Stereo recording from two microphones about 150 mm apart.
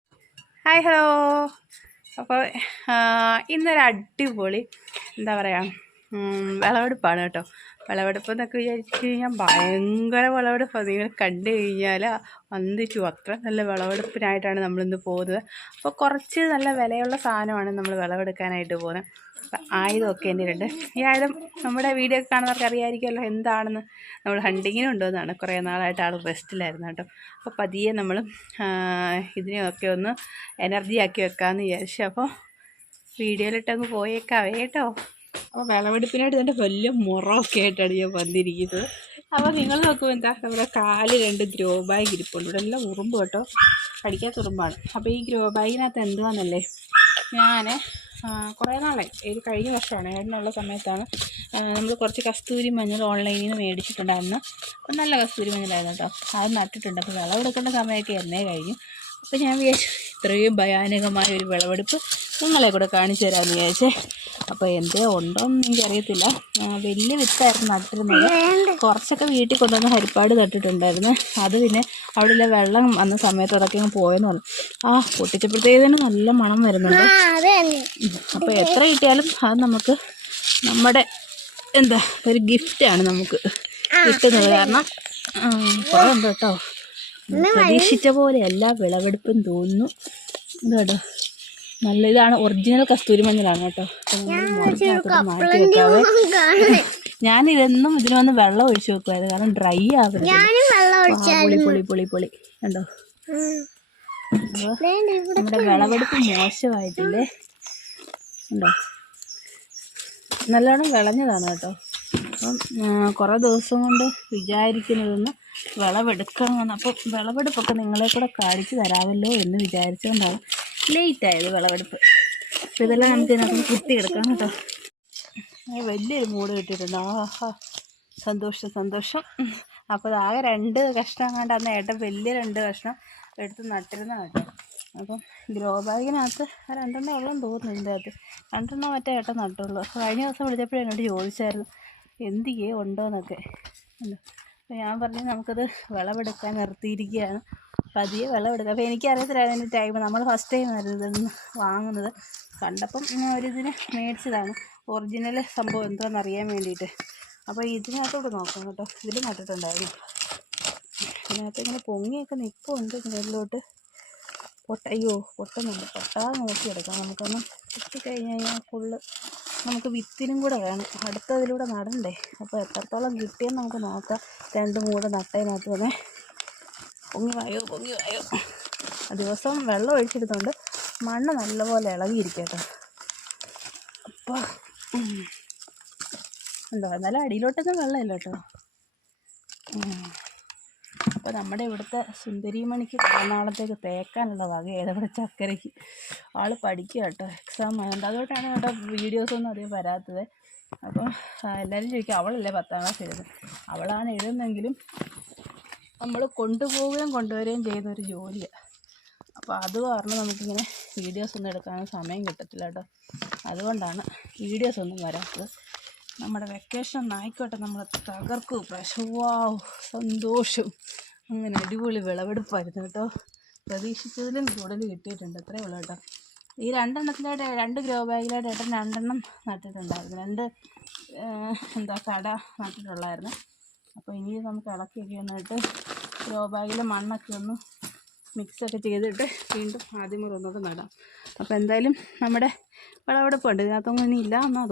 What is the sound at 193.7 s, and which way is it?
Speech, 70° left (ahead or behind).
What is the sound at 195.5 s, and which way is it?
Speech, 65° left (ahead or behind).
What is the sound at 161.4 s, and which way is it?
Speech, 55° left (ahead or behind).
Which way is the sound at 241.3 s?
90° left.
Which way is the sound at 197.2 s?
60° left (ahead or behind).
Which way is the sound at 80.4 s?
25° left (ahead or behind).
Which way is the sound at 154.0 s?
75° left (ahead or behind).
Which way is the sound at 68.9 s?
45° left (ahead or behind).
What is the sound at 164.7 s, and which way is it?
Speech, 55° left (ahead or behind).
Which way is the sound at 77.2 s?
45° right (ahead or behind).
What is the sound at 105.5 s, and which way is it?
Speech, 55° left (ahead or behind).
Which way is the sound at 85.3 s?
30° left (ahead or behind).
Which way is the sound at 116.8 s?
20° left (ahead or behind).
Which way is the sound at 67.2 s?
15° left (ahead or behind).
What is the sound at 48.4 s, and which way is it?
Speech, 55° left (ahead or behind).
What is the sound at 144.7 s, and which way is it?
Speech, 55° left (ahead or behind).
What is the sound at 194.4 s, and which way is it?
Speech, 50° left (ahead or behind).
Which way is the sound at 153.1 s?
60° left (ahead or behind).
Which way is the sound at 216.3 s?
45° left (ahead or behind).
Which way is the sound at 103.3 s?
90° right.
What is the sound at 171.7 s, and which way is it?
Speech, 35° left (ahead or behind).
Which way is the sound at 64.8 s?
30° left (ahead or behind).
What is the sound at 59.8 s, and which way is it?
Speech, 75° left (ahead or behind).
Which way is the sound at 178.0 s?
40° left (ahead or behind).